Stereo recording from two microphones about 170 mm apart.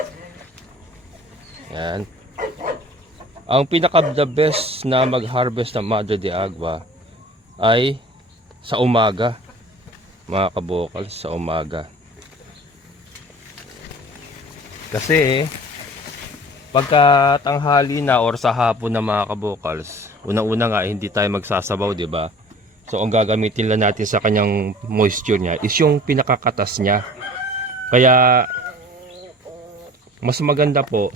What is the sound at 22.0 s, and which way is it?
Speech, 35° right (ahead or behind).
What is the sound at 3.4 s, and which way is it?
Speech, 35° right (ahead or behind).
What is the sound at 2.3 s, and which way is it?
Dog, 50° right (ahead or behind).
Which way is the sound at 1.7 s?
25° right (ahead or behind).